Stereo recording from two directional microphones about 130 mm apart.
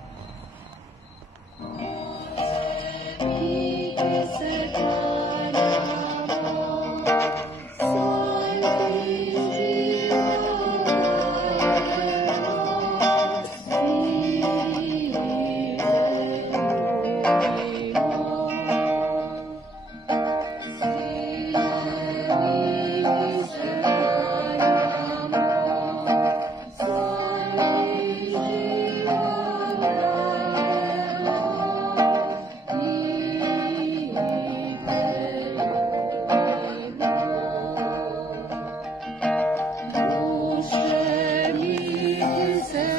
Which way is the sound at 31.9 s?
25° right (ahead or behind).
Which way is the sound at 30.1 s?
25° right (ahead or behind).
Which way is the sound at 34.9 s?
20° right (ahead or behind).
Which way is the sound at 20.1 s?
35° right (ahead or behind).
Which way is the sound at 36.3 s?
30° right (ahead or behind).